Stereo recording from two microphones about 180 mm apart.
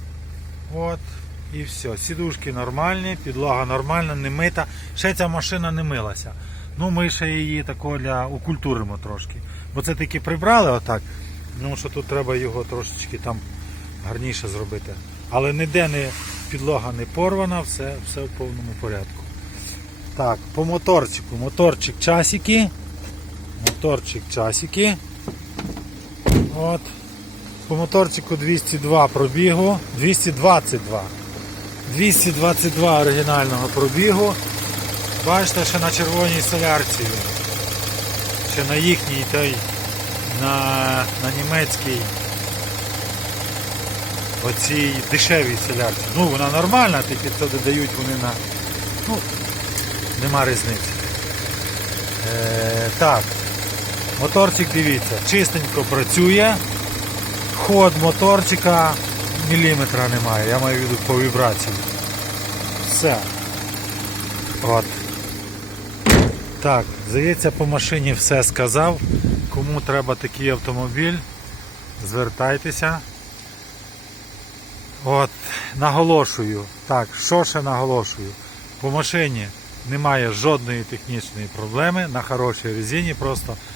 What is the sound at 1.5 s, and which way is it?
Speech, centre (ahead or behind).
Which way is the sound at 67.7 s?
Centre (ahead or behind).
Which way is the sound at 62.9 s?
25° left (ahead or behind).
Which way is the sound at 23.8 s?
30° left (ahead or behind).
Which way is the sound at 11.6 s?
5° left (ahead or behind).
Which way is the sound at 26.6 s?
30° left (ahead or behind).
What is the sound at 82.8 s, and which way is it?
Speech, centre (ahead or behind).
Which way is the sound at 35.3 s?
Centre (ahead or behind).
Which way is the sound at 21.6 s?
30° left (ahead or behind).